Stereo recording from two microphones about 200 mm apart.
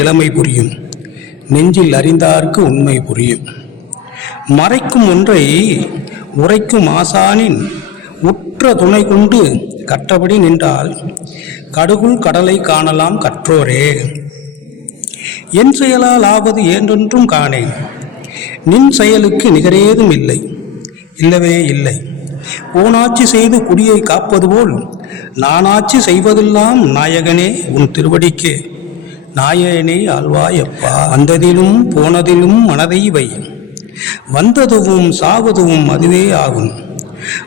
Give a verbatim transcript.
இளமை புரியும், நெஞ்சில் அறிந்தார்க்கு உண்மை புரியும். மறைக்கும் ஒன்றை உரைக்கும் ஆசானின் உற்ற துணை கொண்டு கற்றபடி நின்றால் கடுகுள் கடலை காணலாம் கற்றோரே. என் செயலால் ஆவது ஏன்றொன்றும் காணேன், நின் செயலுக்கு நிகரேதும் இல்லை, இல்லவே இல்லை. போனாட்சி செய்து குடியை காப்பது போல் நானாட்சி செய்வதெல்லாம் நாயகனே உன் திருவடிக்கே. நாயகனே ஆழ்வாயப்பா. வந்ததிலும் போனதிலும் மனதை வை, வந்ததுவும் சாவதுவும் அதுவே ஆகும்.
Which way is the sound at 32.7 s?
60° left (ahead or behind).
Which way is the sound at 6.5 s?
60° left (ahead or behind).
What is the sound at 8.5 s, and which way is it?
A man's voice, 60° left (ahead or behind).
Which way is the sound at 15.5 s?
65° left (ahead or behind).